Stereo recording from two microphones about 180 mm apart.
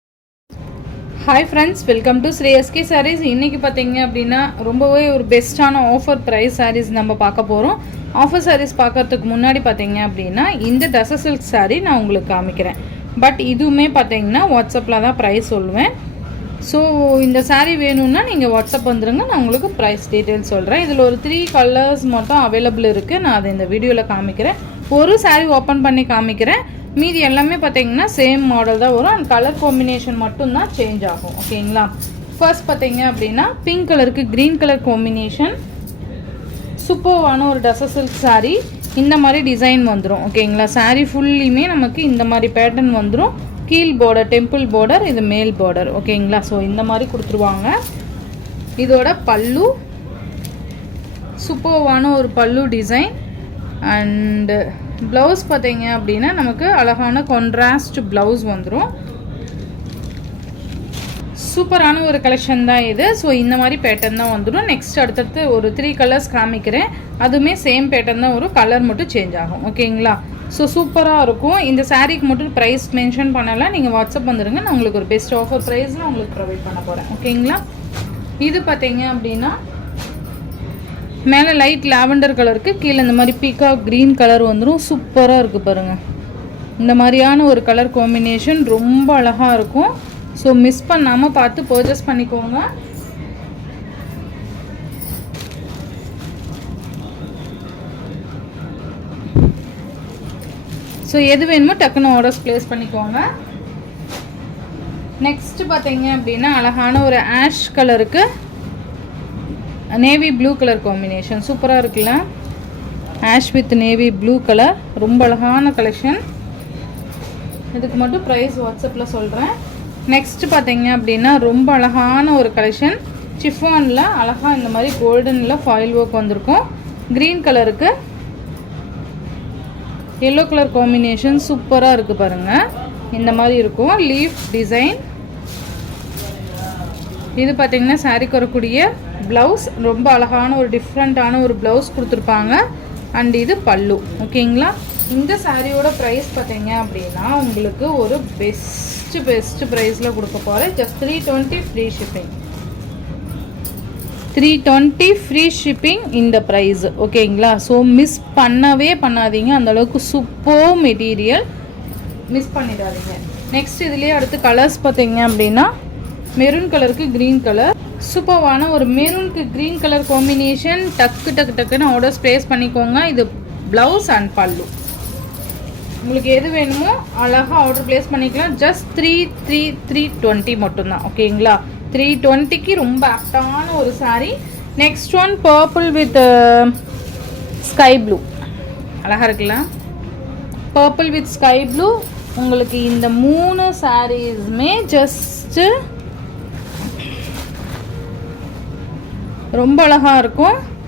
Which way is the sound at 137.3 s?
60° left (ahead or behind).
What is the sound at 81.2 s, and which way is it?
A woman's voice, 55° left (ahead or behind).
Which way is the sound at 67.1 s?
55° left (ahead or behind).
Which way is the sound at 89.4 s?
40° left (ahead or behind).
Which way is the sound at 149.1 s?
55° left (ahead or behind).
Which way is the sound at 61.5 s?
55° left (ahead or behind).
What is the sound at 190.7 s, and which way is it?
A woman's voice, 55° left (ahead or behind).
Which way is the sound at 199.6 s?
45° left (ahead or behind).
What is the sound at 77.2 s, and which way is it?
A woman's voice, 60° left (ahead or behind).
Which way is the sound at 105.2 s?
60° left (ahead or behind).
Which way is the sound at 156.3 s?
45° left (ahead or behind).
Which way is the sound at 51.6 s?
55° left (ahead or behind).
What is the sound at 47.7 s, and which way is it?
A woman's voice, 55° left (ahead or behind).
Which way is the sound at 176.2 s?
55° left (ahead or behind).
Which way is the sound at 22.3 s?
50° left (ahead or behind).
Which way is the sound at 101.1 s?
55° left (ahead or behind).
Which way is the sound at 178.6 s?
55° left (ahead or behind).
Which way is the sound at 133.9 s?
60° left (ahead or behind).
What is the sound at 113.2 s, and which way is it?
A woman's voice, 50° left (ahead or behind).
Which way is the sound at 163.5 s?
60° left (ahead or behind).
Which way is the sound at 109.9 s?
45° left (ahead or behind).